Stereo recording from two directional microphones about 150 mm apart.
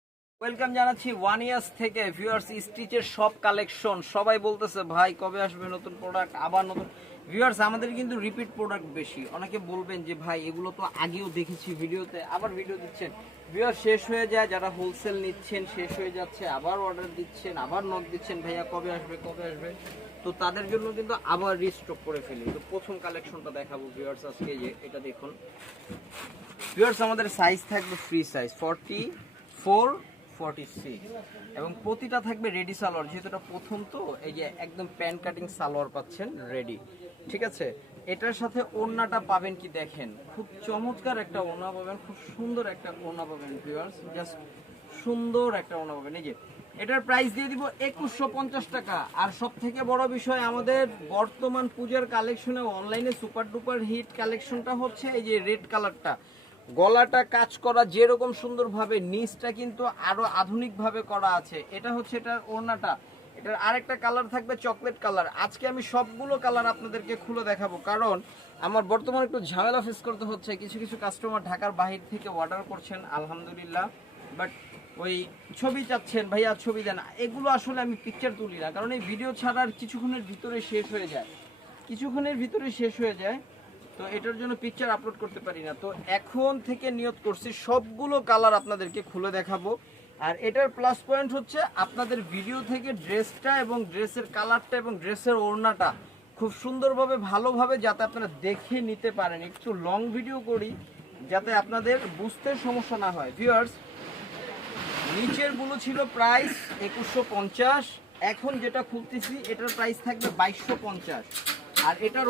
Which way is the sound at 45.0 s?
20° left (ahead or behind).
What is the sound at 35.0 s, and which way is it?
A woman's voice, 20° left (ahead or behind).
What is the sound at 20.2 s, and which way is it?
Speech, 15° left (ahead or behind).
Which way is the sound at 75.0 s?
20° left (ahead or behind).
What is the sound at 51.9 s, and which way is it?
Speech, 20° left (ahead or behind).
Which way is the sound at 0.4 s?
10° left (ahead or behind).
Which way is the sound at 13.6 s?
15° left (ahead or behind).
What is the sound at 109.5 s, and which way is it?
Speech, 10° left (ahead or behind).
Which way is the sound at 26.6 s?
10° left (ahead or behind).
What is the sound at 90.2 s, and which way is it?
Speech, 15° left (ahead or behind).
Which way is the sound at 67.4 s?
20° left (ahead or behind).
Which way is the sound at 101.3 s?
15° left (ahead or behind).